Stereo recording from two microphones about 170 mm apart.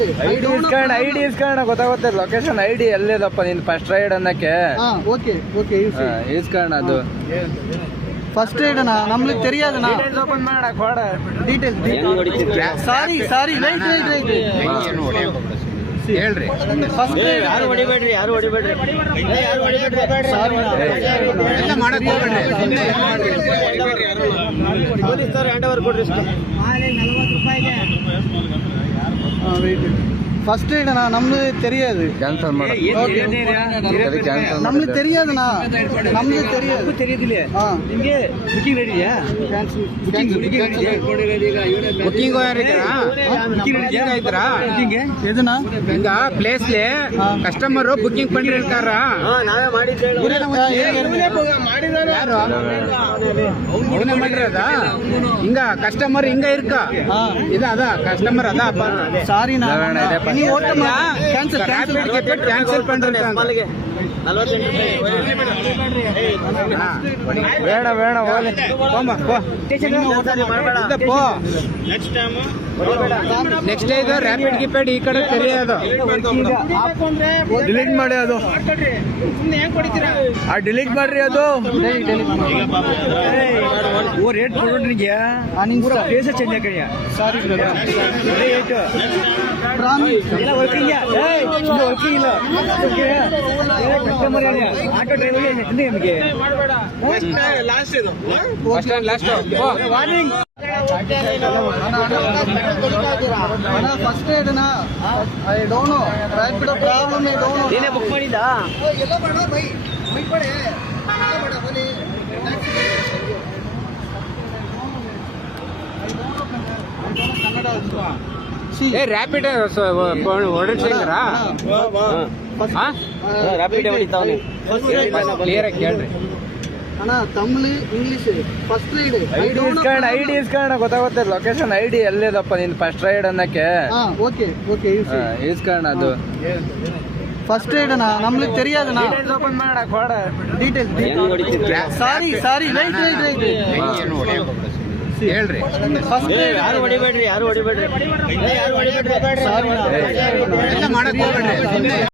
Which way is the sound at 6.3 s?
30° right (ahead or behind).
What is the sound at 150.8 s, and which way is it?
Speech, centre (ahead or behind).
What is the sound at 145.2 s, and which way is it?
Speech, centre (ahead or behind).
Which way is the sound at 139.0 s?
30° right (ahead or behind).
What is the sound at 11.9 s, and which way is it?
Speech, 30° left (ahead or behind).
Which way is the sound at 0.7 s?
5° right (ahead or behind).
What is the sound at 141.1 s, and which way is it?
Speech, 30° left (ahead or behind).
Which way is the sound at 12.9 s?
15° left (ahead or behind).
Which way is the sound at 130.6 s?
15° right (ahead or behind).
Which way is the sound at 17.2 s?
35° left (ahead or behind).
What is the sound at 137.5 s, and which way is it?
Speech, 15° left (ahead or behind).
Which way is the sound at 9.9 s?
30° right (ahead or behind).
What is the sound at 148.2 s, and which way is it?
Speech, 50° left (ahead or behind).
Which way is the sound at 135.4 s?
30° right (ahead or behind).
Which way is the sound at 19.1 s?
50° left (ahead or behind).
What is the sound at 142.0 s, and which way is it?
Speech, 10° left (ahead or behind).